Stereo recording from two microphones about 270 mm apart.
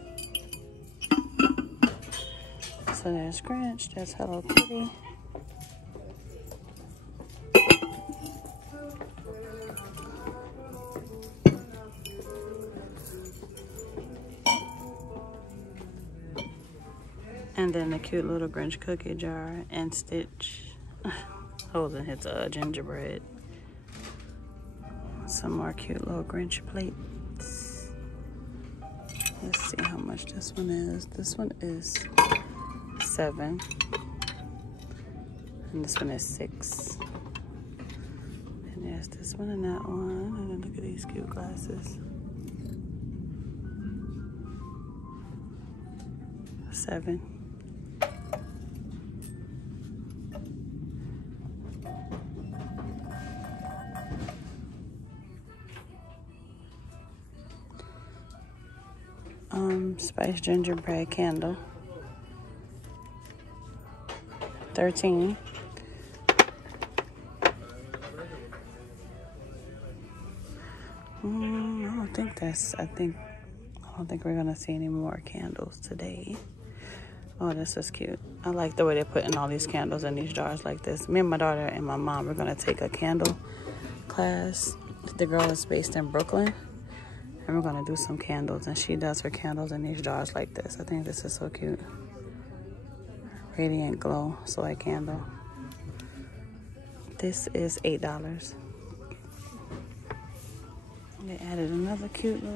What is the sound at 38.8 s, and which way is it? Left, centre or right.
Speech, centre.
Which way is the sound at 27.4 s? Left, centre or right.
Centre.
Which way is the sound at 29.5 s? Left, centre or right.
Left.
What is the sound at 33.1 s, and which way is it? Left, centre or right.
Speech, centre.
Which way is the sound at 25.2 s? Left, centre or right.
Centre.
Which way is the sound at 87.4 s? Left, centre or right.
Centre.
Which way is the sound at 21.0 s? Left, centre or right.
Centre.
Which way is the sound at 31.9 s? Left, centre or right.
Left.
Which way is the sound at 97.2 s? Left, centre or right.
Centre.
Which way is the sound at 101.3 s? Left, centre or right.
Centre.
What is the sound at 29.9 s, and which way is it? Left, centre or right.
Speech, centre.